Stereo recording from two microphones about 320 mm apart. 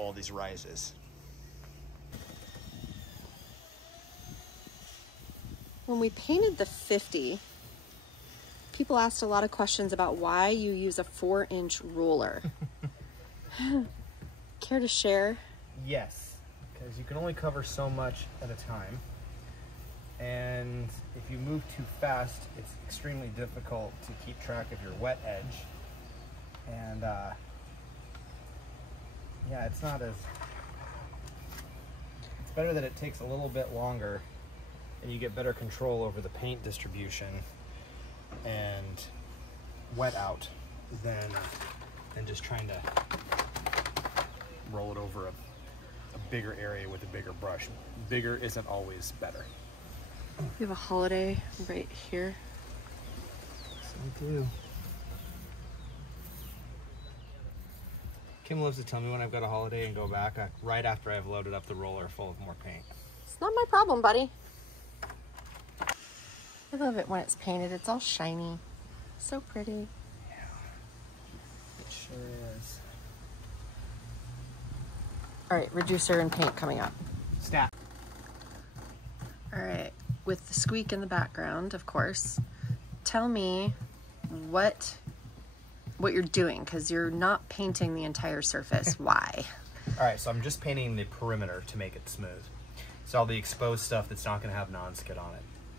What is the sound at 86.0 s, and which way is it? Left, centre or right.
Speech, centre.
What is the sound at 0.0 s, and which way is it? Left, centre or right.
Speech, centre.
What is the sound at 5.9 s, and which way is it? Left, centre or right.
Speech, centre.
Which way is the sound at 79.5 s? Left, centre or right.
Centre.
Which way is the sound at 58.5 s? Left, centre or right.
Left.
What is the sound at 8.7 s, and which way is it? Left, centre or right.
Speech, centre.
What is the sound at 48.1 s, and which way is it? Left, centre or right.
Speech, centre.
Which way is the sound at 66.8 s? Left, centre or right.
Centre.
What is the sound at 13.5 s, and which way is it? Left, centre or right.
Speech, centre.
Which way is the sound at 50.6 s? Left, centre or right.
Centre.